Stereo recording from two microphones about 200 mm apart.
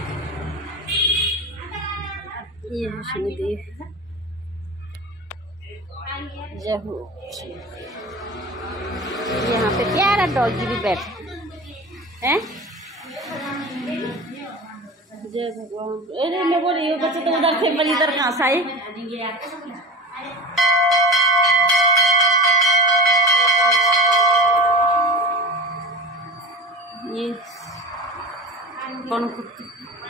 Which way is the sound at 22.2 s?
Centre (ahead or behind).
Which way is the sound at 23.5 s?
Centre (ahead or behind).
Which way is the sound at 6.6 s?
20° right (ahead or behind).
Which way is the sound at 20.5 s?
Centre (ahead or behind).